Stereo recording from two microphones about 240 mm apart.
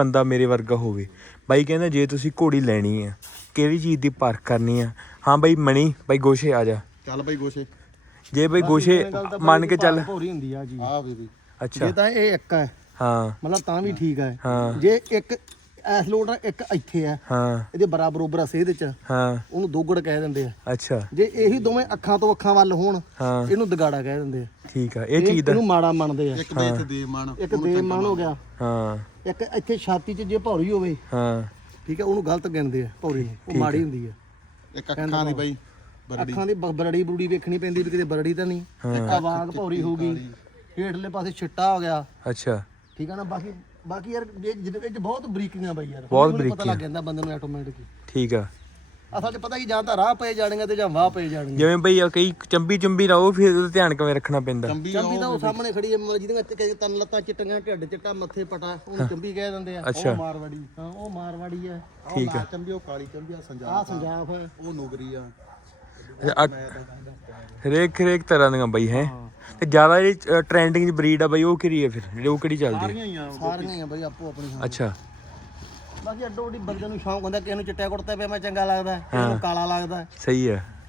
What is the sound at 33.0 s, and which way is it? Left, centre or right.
Speech, centre.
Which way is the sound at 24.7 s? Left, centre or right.
Centre.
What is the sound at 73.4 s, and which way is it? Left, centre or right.
Speech, centre.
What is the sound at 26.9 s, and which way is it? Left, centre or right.
A man's voice, centre.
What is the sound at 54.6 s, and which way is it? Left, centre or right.
Speech, left.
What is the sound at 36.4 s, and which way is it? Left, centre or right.
Speech, centre.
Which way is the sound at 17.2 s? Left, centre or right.
Centre.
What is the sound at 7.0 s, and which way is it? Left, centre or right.
Speech, left.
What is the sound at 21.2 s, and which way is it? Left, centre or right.
Speech, centre.